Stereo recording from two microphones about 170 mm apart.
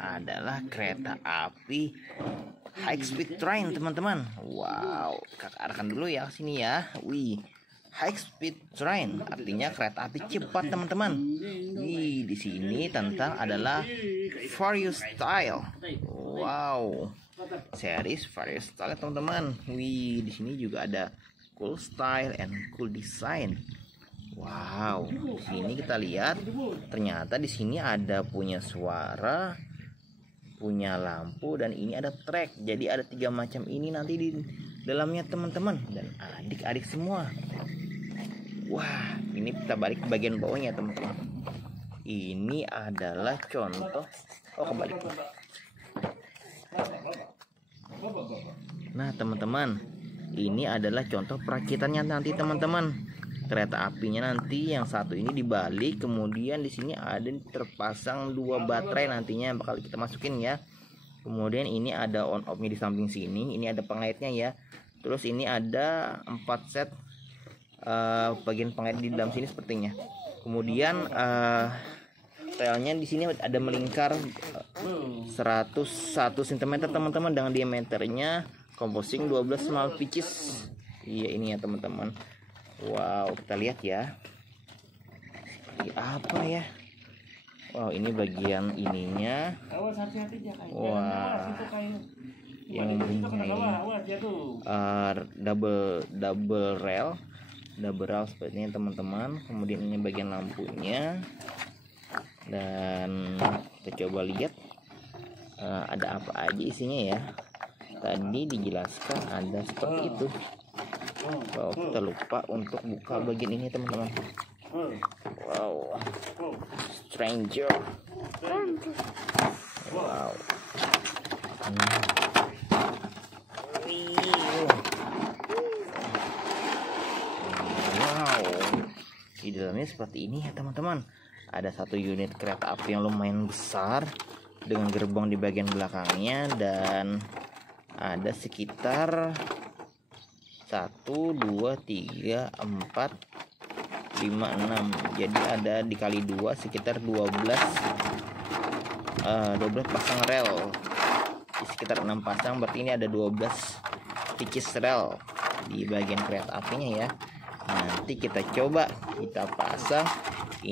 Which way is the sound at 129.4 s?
15° right (ahead or behind).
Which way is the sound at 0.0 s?
10° right (ahead or behind).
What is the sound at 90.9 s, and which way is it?
A man's voice, centre (ahead or behind).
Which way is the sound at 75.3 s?
Centre (ahead or behind).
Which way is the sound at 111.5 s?
Centre (ahead or behind).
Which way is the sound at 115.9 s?
10° left (ahead or behind).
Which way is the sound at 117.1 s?
10° right (ahead or behind).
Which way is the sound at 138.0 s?
Centre (ahead or behind).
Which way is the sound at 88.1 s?
10° left (ahead or behind).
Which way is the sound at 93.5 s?
40° left (ahead or behind).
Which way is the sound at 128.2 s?
Centre (ahead or behind).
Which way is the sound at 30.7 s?
5° left (ahead or behind).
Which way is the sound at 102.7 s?
Centre (ahead or behind).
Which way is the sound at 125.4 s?
Centre (ahead or behind).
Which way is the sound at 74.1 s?
20° left (ahead or behind).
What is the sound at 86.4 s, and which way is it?
Speech, 10° left (ahead or behind).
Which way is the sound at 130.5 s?
5° right (ahead or behind).